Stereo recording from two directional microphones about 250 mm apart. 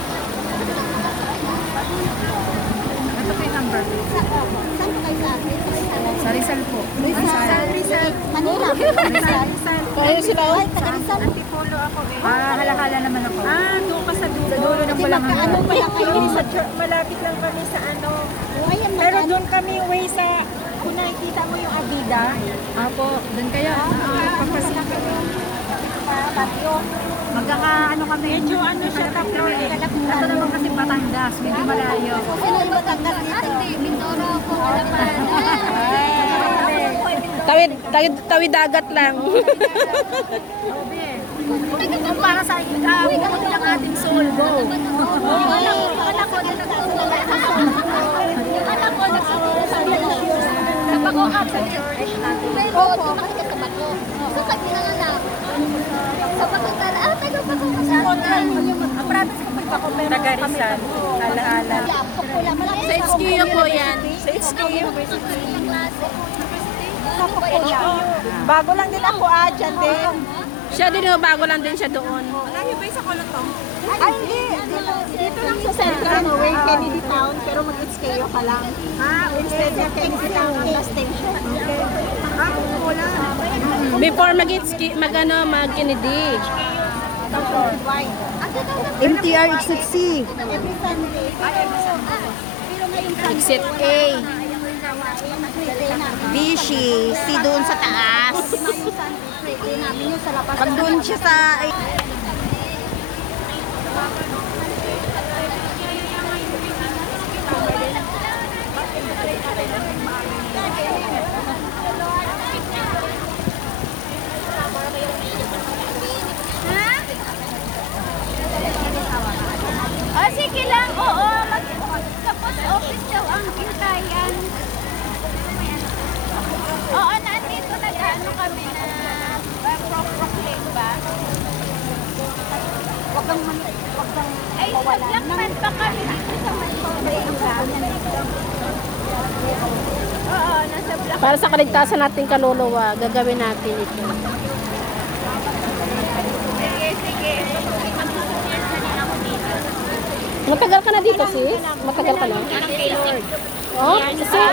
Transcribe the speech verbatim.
Ito kayo number? Saan po kayo sa akin? Sa Rizal po. Rizal. Rizal. Manila. Rizal. Kaya sila? Ay, taga Rizal. Antipolo ako eh. Ah, halakala naman ako. Ah, doon ka sa dulo. Sa dulo ng Pulangan. Ano pa lang kayo? Malapit lang kami sa ano. Pero doon kami way sa, kung nakikita mo yung Avida. Apo, doon kayo. Papasok kami. Patio. Magkaka ano kami. Medyo ano siya tapos. Ito naman kasi Batangas. Medyo malayo. Sino yung Batangas dito? Mindoro ako. Tawid, tawid, tawid dagat lang. Kung para sa akin, buti lang ating soul. Go. Anak ko, anak ko na nagsusulat. Anak ko nagsusulat. Sa pag-o-up sa church. Pero tumakit ka sa bato. So sabi na nga na, sa pagkakala, ah, tayo pagkakala. Ang promise ko pagkakopera kami. Tagarisan, alaala. Sa H Q po yan. Sa H Q. Bago lang din ako ah, dyan din. Siya din o, bago lang din siya doon. Malaki ba yung sa Kolotong? Ay, hindi. Dito lang sa Central, no? Way Kennedy Town, pero mag-H K O ka lang. Ah, instead of Kennedy Town station. Ah, wala. Before mag-H K, mag-ano, mag-Kennedy. M T R Exit C. Every Sunday. Pero ngayon Exit A. D C, C doon sa taas. Pag doon siya sa... Oh, sige lang. Oo, sa post office daw ang hintayan. Oo, nandito nag-ano kami na pro-proclaim ba? Huwag kang huwag kang ay, maglakman pa kami dito sa Manila. Oo, nasa black. Para sa kaligtasan nating kaluluwa, gagawin natin ito. Sige, sige. Matagal ka na dito, sis? Matagal ka na? Oh, sis?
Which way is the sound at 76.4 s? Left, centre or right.
Left.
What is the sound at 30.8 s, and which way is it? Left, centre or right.
Speech, centre.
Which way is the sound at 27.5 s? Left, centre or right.
Centre.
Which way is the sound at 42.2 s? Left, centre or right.
Centre.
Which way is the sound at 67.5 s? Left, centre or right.
Left.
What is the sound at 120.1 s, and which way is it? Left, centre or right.
Vehicle, centre.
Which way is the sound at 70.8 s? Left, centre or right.
Left.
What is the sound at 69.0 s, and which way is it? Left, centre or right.
Speech, left.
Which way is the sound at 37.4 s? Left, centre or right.
Left.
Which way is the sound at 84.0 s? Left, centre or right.
Left.